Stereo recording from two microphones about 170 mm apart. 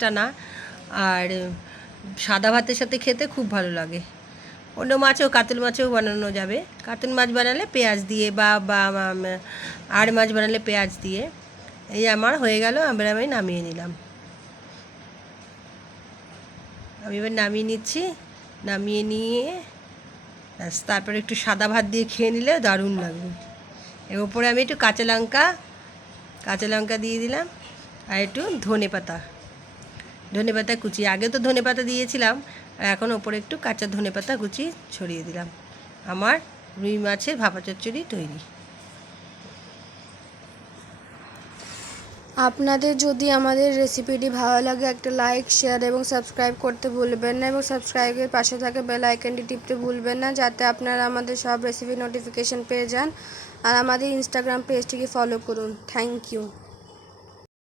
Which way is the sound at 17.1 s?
10° left (ahead or behind).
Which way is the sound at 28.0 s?
10° left (ahead or behind).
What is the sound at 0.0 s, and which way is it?
A woman's voice, 5° left (ahead or behind).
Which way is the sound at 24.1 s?
10° left (ahead or behind).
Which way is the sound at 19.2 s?
5° left (ahead or behind).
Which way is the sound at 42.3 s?
20° right (ahead or behind).